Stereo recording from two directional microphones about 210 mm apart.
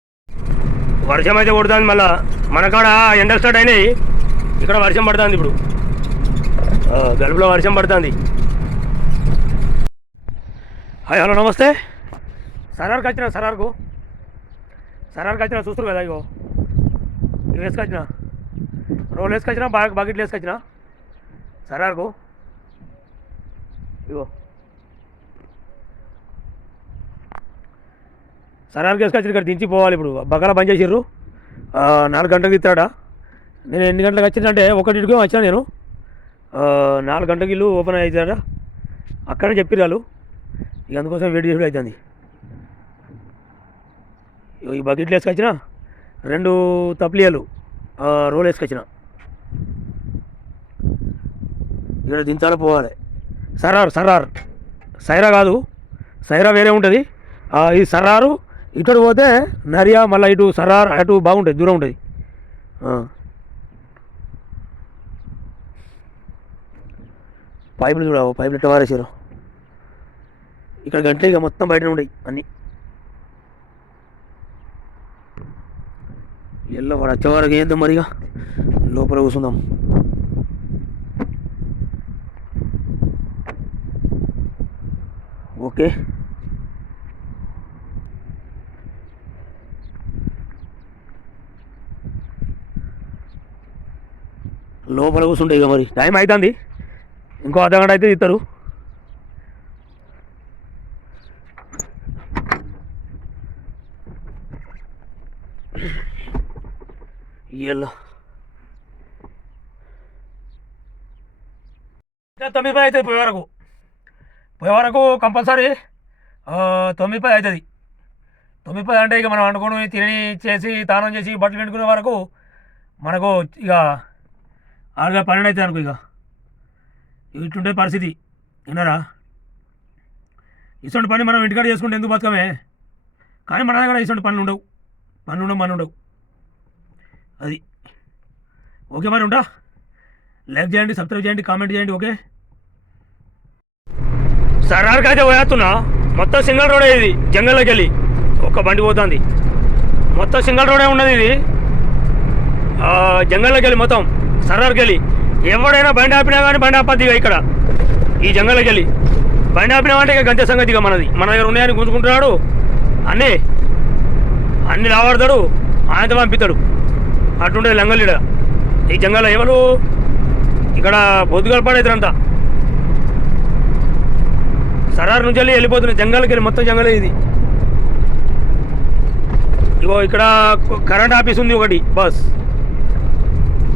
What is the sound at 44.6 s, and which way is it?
Speech, centre (ahead or behind).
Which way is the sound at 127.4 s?
15° left (ahead or behind).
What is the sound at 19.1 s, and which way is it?
Speech, centre (ahead or behind).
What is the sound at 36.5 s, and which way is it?
A man's voice, 10° left (ahead or behind).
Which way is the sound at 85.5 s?
10° left (ahead or behind).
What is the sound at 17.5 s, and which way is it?
Speech, 5° right (ahead or behind).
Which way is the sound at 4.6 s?
20° left (ahead or behind).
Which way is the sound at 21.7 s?
5° left (ahead or behind).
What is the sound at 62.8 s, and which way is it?
Speech, 10° left (ahead or behind).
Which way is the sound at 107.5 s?
Centre (ahead or behind).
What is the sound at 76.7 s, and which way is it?
Speech, 55° left (ahead or behind).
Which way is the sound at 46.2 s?
10° left (ahead or behind).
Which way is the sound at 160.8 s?
5° left (ahead or behind).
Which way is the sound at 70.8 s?
30° left (ahead or behind).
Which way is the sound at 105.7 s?
20° left (ahead or behind).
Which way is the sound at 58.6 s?
20° left (ahead or behind).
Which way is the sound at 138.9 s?
90° left.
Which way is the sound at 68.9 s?
20° left (ahead or behind).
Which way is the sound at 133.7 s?
65° left (ahead or behind).